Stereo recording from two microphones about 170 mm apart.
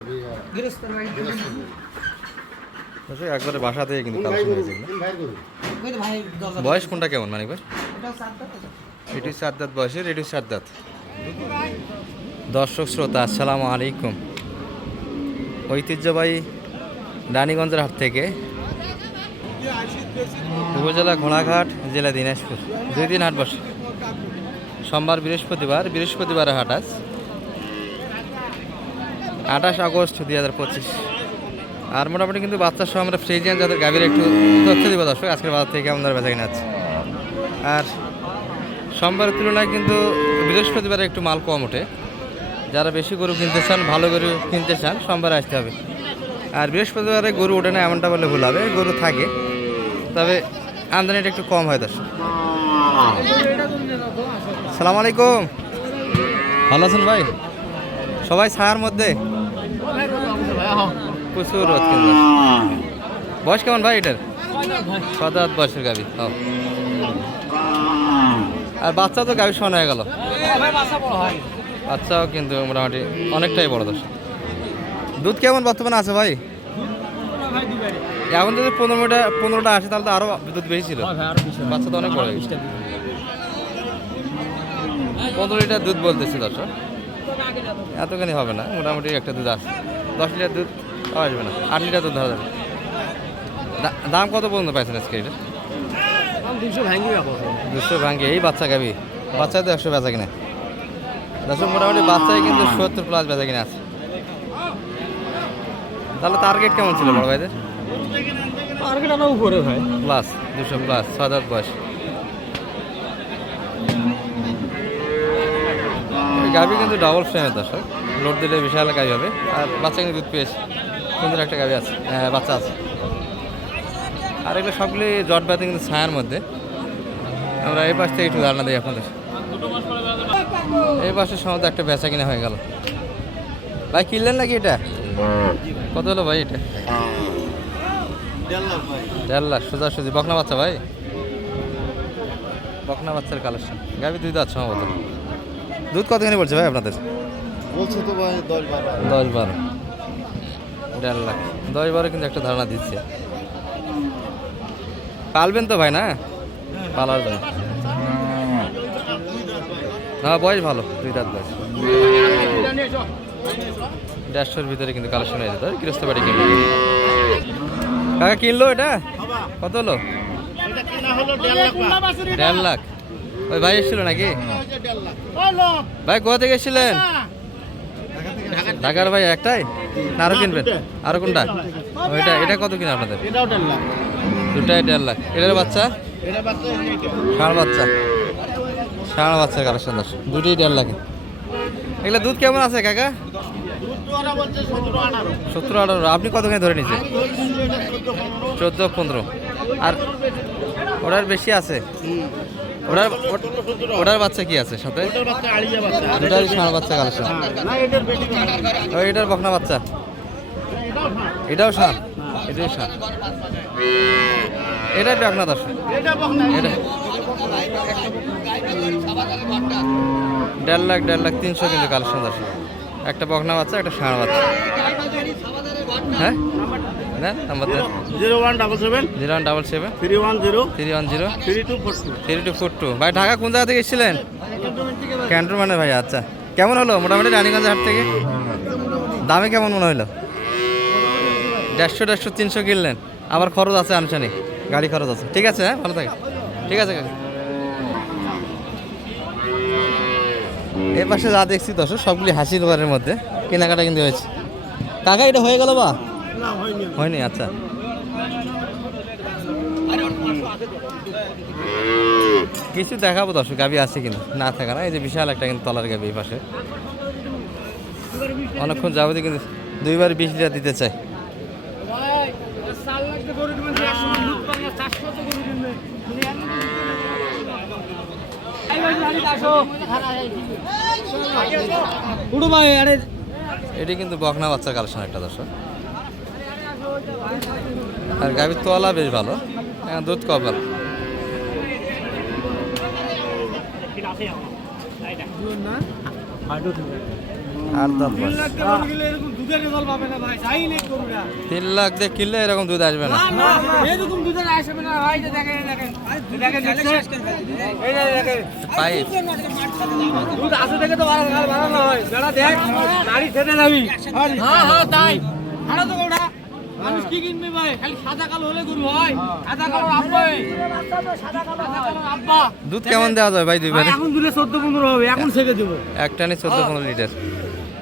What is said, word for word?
একবারে বাসা থেকে কিন্তু বয়স কোনটা কেমন মানে ভাই? এটি সাত দাঁত বয়সের, এটি সাত দাঁত। দর্শক শ্রোতা আসসালামু আলাইকুম। ঐতিহ্যবাহী রানীগঞ্জের হাট থেকে উপজেলা ঘোড়াঘাট, জেলা দিনাজপুর। দুই দিন হাট বসে, সোমবার বৃহস্পতিবার। বৃহস্পতিবারে হাট আজ আঠাশ আগস্ট দুই হাজার পঁচিশ। আর মোটামুটি কিন্তু বাচ্চার সহ আমরা ফ্রিজিয়ান যাদের গাভীর একটু তথ্য দিব দর্শক আজকের বাজার থেকে কেমন ধরে বেচা কিনা আছে। আর সোমবারের তুলনায় কিন্তু বৃহস্পতিবারে একটু মাল কম ওঠে। যারা বেশি গরু কিনতে চান, ভালো গরু কিনতে চান, সোমবারে আসতে হবে। আর বৃহস্পতিবারে গরু ওঠে না এমনটা বললে ভুল হবে, গরু থাকে, তবে আমদানিটা একটু কম হয় দর্শক। আসসালামু আলাইকুম, ভালো আছেন ভাই? সবাই ছায়ার মধ্যে, প্রচুর রোদ কিন্তু। বয়স কেমন ভাই এটার? সাত আট বয়সের গাভী। আর বাচ্চা তো গাভী শোনা হয়ে গেল, বাচ্চাও কিন্তু মোটামুটি অনেকটাই বড় দর্শক। দুধ কেমন বর্তমানে আছে ভাই? এখন যদি পনেরোটা পনেরোটা আসে তাহলে তো আরো দুধ বেশি ছিল। বাচ্চা তো অনেক বড় হয়ে গেছে, পনেরো লিটার দুধ বলতেছি দর্শক। এতখানি হবে না, মোটামুটি একটা দুধ আসে। দশ লিটার দুধ আসবে না, আট লিটার দুধ ধরা যাবে। দাম কত পর্যন্ত পাইছেন আজকে এটা? দুশো ভাঙ্গি দুশো ভাঙ্গি এই বাচ্চা গাবি। বাচ্চায় তো একশো বেচা কিনা দর্শক, মোটামুটি বাচ্চায় কিন্তু সত্তর প্লাস বেচা কিনা আছে। তাহলে টার্গেট কেমন ছিল বড় ভাইদের? টার্গেট আরো উপরে ভাই, প্লাস দুশো প্লাস, ছয় হাজার বয়স। গাভি কিন্তু ডাবল ফ্রেমের দর্শক, লোড দিলে বিশাল গাভি হবে। আর বাচ্চা কিন্তু দুধ পেয়েছে, সুন্দর একটা গাভি আছে, বাচ্চা আছে। আর এগুলো সবগুলি জট ব্যথা কিন্তু ছায়ার মধ্যে। আমরা এই পাশ থেকে একটু ধারণা দিই আপনাদের। এই পাশের সময় একটা বেচা কিনা হয়ে গেল। ভাই কিনলেন নাকি এটা? কত হলো ভাই এটা? দেড় লাখ সোজাসুজি। বকনা বাচ্চা ভাই, বকনা বাচ্চার কালেকশন। গাভি দুই দাঁত সম্ভবত। দুধ কতখানি বলছে ভাই আপনাদের? বলছে তো ভাই দশ বারো। দশ বারো, দেড় লাখ, দশ বারো কিন্তু একটা ধারণা দিচ্ছে। পালবেন তো ভাই? না পালার জন্য। হ্যাঁ বয়স ভালো, দুই দাঁত বয়স। দেড়শোর ভিতরে কিন্তু কালেকশন হয়ে যেত। গৃহস্থ বাড়ি কিনলো। কাকা কিনলো এটা কত হলো? দেড় লাখ। ওই ভাই এসেছিল নাকি? ভাই কোথা থেকে এসেছিলেন? ঢাকার ভাই একটাই না আরো কিনবেন? আরো কোনটা? এটা এটা কত কিনা আপনাদের? দুটাই দেড় লাখ। এটার বাচ্চা ষাঁড় বাচ্চা ষাঁড় বাচ্চার কালেকশন দশ দুটোই দেড় লাখে। এগুলো দুধ কেমন আছে কাকা? সতেরো আঠারো। আপনি কতখানি ধরে নিচ্ছেন? চোদ্দো পনেরো। আর ওটার বেশি আছে? ওটার ওটার বাচ্চা কি আছে সাথে? দুটারই ষাঁড় বাচ্চা কালেকশন। ওই এটার বকনা বাচ্চা, এটাও ষাঁড়, এটাও ষাঁড়। এটাই বকনা দশ। এটা দেড় লাখ দেড় লাখ তিনশো কিন্তু কালেকশন দশ। একটা বকনা বাচ্চা, একটা ষাঁড় বাচ্চা। হ্যাঁ না নাম্বার দেন। Zero one double seven zero one double seven three one zero three one zero three two four two three two four two. ভাই ঢাকা কোন জায়গা থেকে এসেছিলেন? ক্যান্টনমেন্টে ভাই। আচ্ছা কেমন হলো মোটামুটি রানীগঞ্জের হাট থেকে? দামে কেমন মনে হলো? দেড়শো দেড়শো তিনশো কিনলেন, আবার খরচ আছে আনুষ্ঠানিক, গাড়ি খরচ আছে। ঠিক আছে, হ্যাঁ ভালো থাকে। ঠিক আছে কাকা। এ পাশে যা দেখছি দর্শক সবগুলি হাসি দোকানের মধ্যে কেনাকাটা কিন্তু হয়েছে। কাকা এটা হয়ে গেল বা হয়নি? আচ্ছা কিছু দেখাবো দর্শক, গাবি আছে কিন্তু না থাকা না। এই যে বিশাল একটা কিন্তু তলার গাবি এই পাশে, অনেকক্ষণ যাবতীয় কিন্তু দুইবার বিশ লিটার দিতে চাই। এটি কিন্তু বকনা বাচ্চার কালেকশন একটা দর্শক। আর গাভীর তোলা বেশ ভালো, দুধ কপাল। তিন লাখ দিয়ে কিনলে এরকম দুধ আসবে না। মানুষ কি কিনবে ভাই? খালি সাদা কালো হলে গরু হয়। সাদা কালো আব্বা, সাদা কালো আব্বা। দুধ কেমন দেওয়া যায় ভাই? দুই বারে এখন দুধে চোদ্দ পনেরো হবে, এখন ছেড়ে দেবো। এক টানে চোদ্দ পনেরো লিটার।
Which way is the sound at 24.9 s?
5° left (ahead or behind).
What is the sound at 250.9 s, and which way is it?
A man's voice, 20° left (ahead or behind).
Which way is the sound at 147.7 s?
65° left (ahead or behind).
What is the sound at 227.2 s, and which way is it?
A man's voice, 5° left (ahead or behind).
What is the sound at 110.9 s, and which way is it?
A man's voice, 10° left (ahead or behind).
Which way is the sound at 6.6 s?
5° left (ahead or behind).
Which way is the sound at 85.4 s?
10° left (ahead or behind).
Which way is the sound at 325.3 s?
30° left (ahead or behind).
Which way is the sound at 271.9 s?
55° left (ahead or behind).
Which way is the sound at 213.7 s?
65° left (ahead or behind).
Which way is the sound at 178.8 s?
10° left (ahead or behind).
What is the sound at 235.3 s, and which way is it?
A man's voice, 15° left (ahead or behind).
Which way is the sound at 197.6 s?
25° left (ahead or behind).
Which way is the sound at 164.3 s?
10° left (ahead or behind).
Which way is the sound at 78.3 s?
10° left (ahead or behind).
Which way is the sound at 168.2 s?
10° left (ahead or behind).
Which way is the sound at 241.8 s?
Centre (ahead or behind).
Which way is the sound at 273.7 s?
15° left (ahead or behind).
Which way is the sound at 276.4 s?
25° left (ahead or behind).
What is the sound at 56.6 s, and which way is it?
Speech, 40° left (ahead or behind).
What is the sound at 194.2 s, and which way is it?
A man's voice, 30° left (ahead or behind).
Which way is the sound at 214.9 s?
10° left (ahead or behind).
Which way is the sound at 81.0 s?
35° left (ahead or behind).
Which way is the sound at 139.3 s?
10° left (ahead or behind).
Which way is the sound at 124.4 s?
10° left (ahead or behind).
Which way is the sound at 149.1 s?
40° left (ahead or behind).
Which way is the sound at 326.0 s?
10° left (ahead or behind).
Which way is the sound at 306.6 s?
70° left (ahead or behind).